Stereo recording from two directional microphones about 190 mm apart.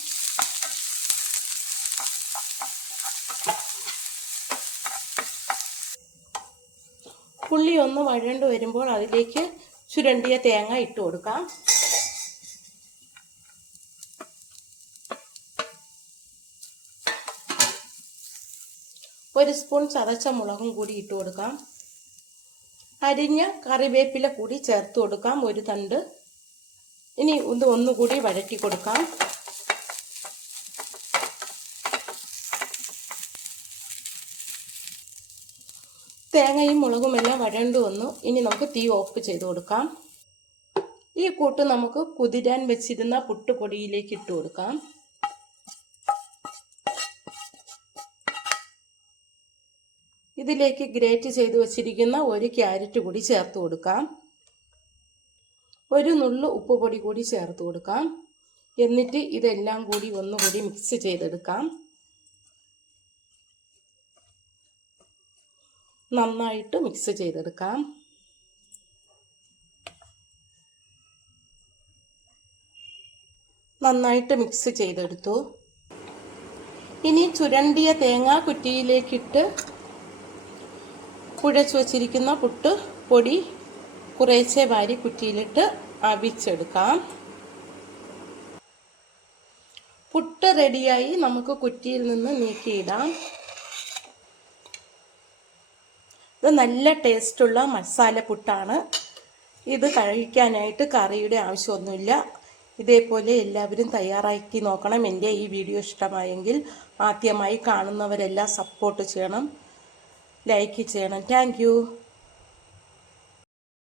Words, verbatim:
ഉള്ളി ഒന്ന് വഴണ്ട് വരുമ്പോൾ അതിലേക്ക് ചുരണ്ടിയ തേങ്ങ ഇട്ട് കൊടുക്കാം. ഒരു സ്പൂൺ ചതച്ച മുളകും കൂടി ഇട്ട് കൊടുക്കാം. അരിഞ്ഞ കറിവേപ്പില കൂടി ചേർത്ത് കൊടുക്കാം, ഒരു തണ്ട്. ഇനി ഇത് ഒന്നുകൂടി വഴറ്റി കൊടുക്കാം. തേങ്ങയും മുളകും എല്ലാം വഴണ്ടു വന്നു. ഇനി നമുക്ക് തീ ഓഫ് ചെയ്ത് കൊടുക്കാം. ഈ കൂട്ട് നമുക്ക് കുതിരാൻ വെച്ചിരുന്ന പുട്ടുപൊടിയിലേക്ക് ഇട്ട് കൊടുക്കാം. ഇതിലേക്ക് ഗ്രേറ്റ് ചെയ്ത് വച്ചിരിക്കുന്ന ഒരു ക്യാരറ്റ് കൂടി ചേർത്ത് കൊടുക്കാം. ഒരു നുള്ളു ഉപ്പുപൊടി കൂടി ചേർത്ത് കൊടുക്കാം. എന്നിട്ട് ഇതെല്ലാം കൂടി ഒന്നുകൂടി മിക്സ് ചെയ്തെടുക്കാം. നന്നായിട്ട് മിക്സ് ചെയ്തെടുക്കാം. നന്നായിട്ട് മിക്സ് ചെയ്തെടുത്തു. ഇനി ചുരണ്ടിയ തേങ്ങ കുറ്റിയിലേക്കിട്ട് കുഴച്ച് വച്ചിരിക്കുന്ന പുട്ട് പൊടി കുറേശ്ശെ വാരി കുറ്റിയിലിട്ട് അവിച്ചെടുക്കാം. പുട്ട് റെഡിയായി. നമുക്ക് കുറ്റിയിൽ നിന്ന് നീക്കിയിടാം. ഇത് നല്ല ടേസ്റ്റുള്ള മസാല പുട്ടാണ്. ഇത് കഴിക്കാനായിട്ട് കറിയുടെ ആവശ്യമൊന്നുമില്ല. ഇതേപോലെ എല്ലാവരും തയ്യാറാക്കി നോക്കണം. എൻ്റെ ഈ വീഡിയോ ഇഷ്ടമായെങ്കിൽ ആദ്യമായി കാണുന്നവരെല്ലാം സപ്പോർട്ട് ചെയ്യണം, ലൈക്ക് ചെയ്യണം. Thank you.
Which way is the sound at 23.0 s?
40° right (ahead or behind).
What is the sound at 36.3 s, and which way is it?
Speech, 40° right (ahead or behind).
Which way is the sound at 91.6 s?
40° right (ahead or behind).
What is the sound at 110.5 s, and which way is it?
A woman's voice, 30° right (ahead or behind).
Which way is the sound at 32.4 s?
5° left (ahead or behind).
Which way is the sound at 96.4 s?
30° right (ahead or behind).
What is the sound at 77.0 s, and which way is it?
A woman's voice, 35° right (ahead or behind).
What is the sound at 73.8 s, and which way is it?
A woman's voice, 30° right (ahead or behind).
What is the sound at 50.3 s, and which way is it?
Speech, 35° right (ahead or behind).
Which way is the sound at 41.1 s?
40° right (ahead or behind).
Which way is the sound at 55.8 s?
35° right (ahead or behind).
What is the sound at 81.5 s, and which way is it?
A woman's voice, 35° right (ahead or behind).